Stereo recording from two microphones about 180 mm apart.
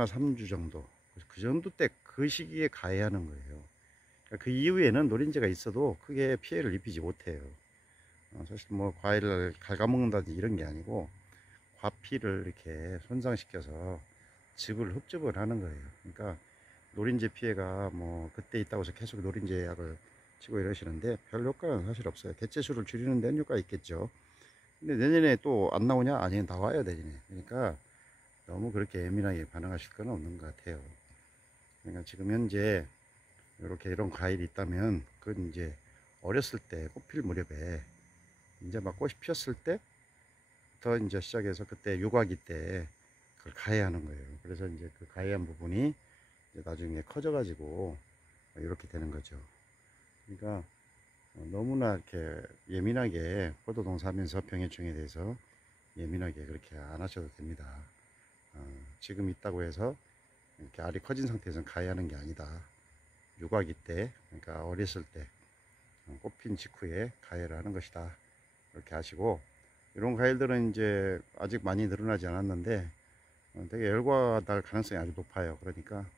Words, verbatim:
삼 주 정도, 그 정도 때 그 시기에 가야 하는 거예요. 그 이후에는 노린재가 있어도 크게 피해를 입히지 못해요. 사실 뭐 과일을 갉아먹는다든지 이런 게 아니고 과피를 이렇게 손상시켜서 즙을 흡집을 하는 거예요. 그러니까 노린재 피해가 뭐 그때 있다고 해서 계속 노린재 약을 치고 이러시는데 별 효과는 사실 없어요. 개체수를 줄이는 데는 효과가 있겠죠. 근데 내년에 또 안 나오냐? 아니, 나와요 내년에. 그러니까 너무 그렇게 예민하게 반응하실 건 없는 것 같아요. 그러니까 지금 현재 이렇게 이런 과일이 있다면 그건 이제 어렸을 때 꽃 필 무렵에 이제 막 꽃이 피었을 때부터 이제 시작해서 그때 유과기 때 그걸 가해하는 거예요. 그래서 이제 그 가해한 부분이 이제 나중에 커져 가지고 이렇게 되는 거죠. 그러니까 너무나 이렇게 예민하게 포도농사 하면서 병해충에 대해서 예민하게 그렇게 안 하셔도 됩니다. 어, 지금 있다고 해서 이렇게 알이 커진 상태에서는 가해하는 게 아니다. 유과기 때, 그러니까 어렸을 때 꽃핀 직후에 가해를 하는 것이다. 이렇게 하시고, 이런 과일들은 이제 아직 많이 늘어나지 않았는데 되게 열과 날 가능성이 아주 높아요. 그러니까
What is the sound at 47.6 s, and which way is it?
Speech, 10° left (ahead or behind).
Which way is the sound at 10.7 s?
10° right (ahead or behind).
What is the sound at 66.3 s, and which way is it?
Speech, 5° left (ahead or behind).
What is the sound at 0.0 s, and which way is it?
Speech, 5° left (ahead or behind).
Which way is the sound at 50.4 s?
25° left (ahead or behind).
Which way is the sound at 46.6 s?
20° left (ahead or behind).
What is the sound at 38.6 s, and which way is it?
Speech, 5° left (ahead or behind).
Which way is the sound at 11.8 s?
5° left (ahead or behind).